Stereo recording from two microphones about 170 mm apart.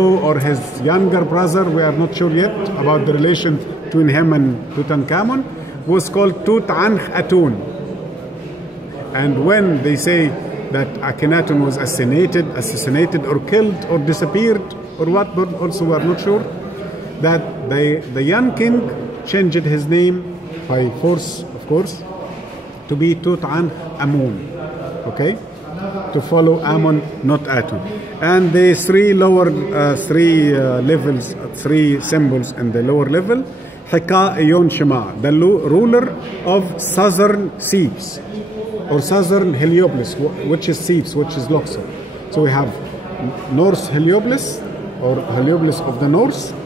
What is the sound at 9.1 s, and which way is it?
A man's voice, 20° left (ahead or behind).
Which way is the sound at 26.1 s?
25° left (ahead or behind).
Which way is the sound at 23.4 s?
15° left (ahead or behind).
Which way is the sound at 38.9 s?
20° left (ahead or behind).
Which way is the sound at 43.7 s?
25° left (ahead or behind).